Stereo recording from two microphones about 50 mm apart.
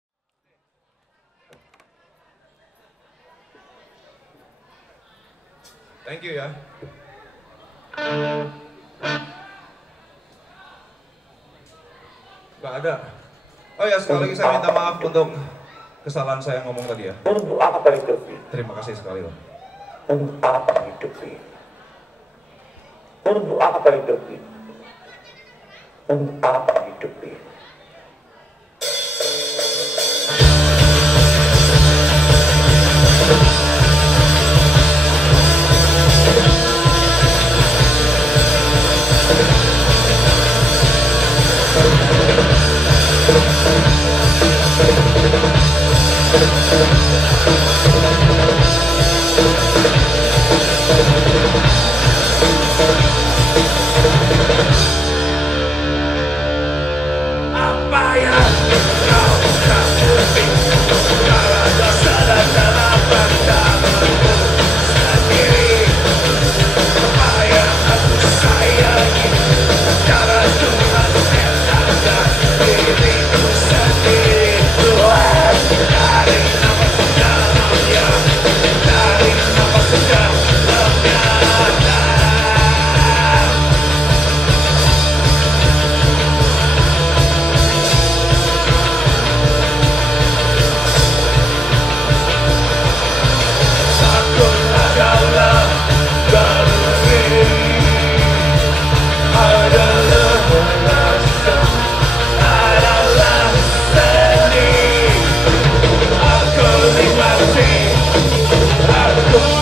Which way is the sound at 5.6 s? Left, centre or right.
Centre.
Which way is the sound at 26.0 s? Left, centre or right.
Centre.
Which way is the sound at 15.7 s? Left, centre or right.
Centre.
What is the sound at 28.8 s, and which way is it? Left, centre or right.
Music, centre.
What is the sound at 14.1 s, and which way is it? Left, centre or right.
Speech, centre.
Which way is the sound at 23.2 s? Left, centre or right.
Centre.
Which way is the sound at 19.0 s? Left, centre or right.
Centre.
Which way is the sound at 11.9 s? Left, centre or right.
Centre.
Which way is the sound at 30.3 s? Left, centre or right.
Centre.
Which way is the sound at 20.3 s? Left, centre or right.
Centre.